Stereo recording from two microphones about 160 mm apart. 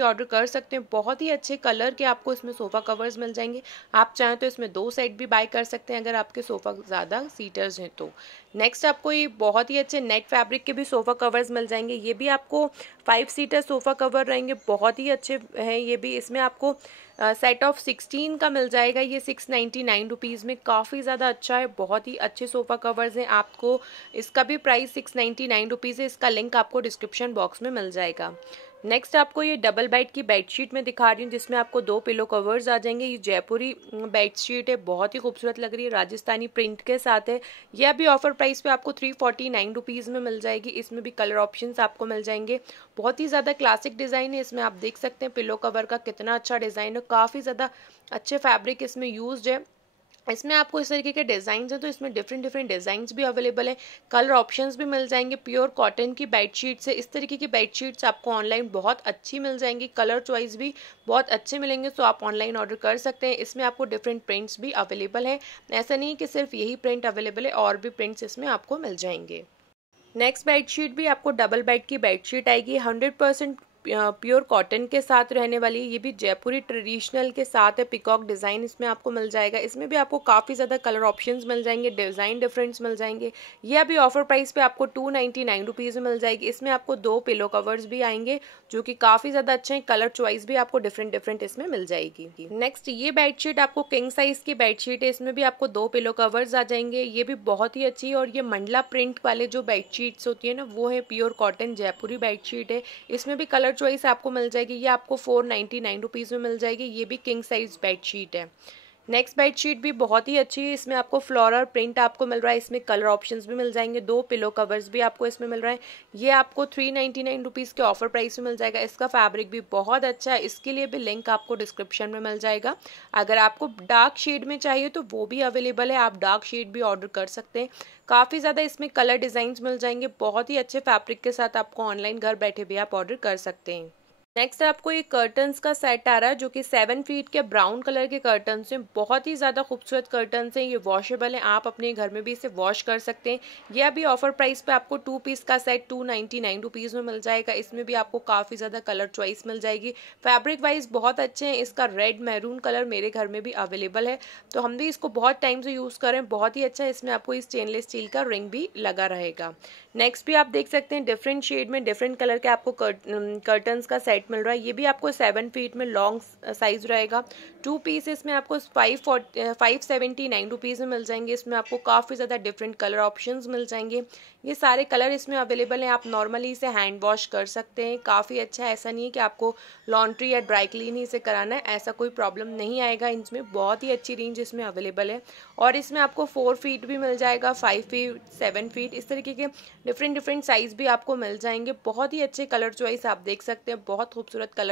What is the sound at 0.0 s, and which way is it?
A woman's voice, 20° right (ahead or behind).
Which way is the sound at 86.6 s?
25° right (ahead or behind).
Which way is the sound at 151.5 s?
20° right (ahead or behind).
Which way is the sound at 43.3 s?
25° right (ahead or behind).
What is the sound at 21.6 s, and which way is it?
Speech, 25° right (ahead or behind).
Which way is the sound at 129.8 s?
20° right (ahead or behind).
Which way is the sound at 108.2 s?
25° right (ahead or behind).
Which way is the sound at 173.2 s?
20° right (ahead or behind).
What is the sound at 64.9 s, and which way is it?
Speech, 20° right (ahead or behind).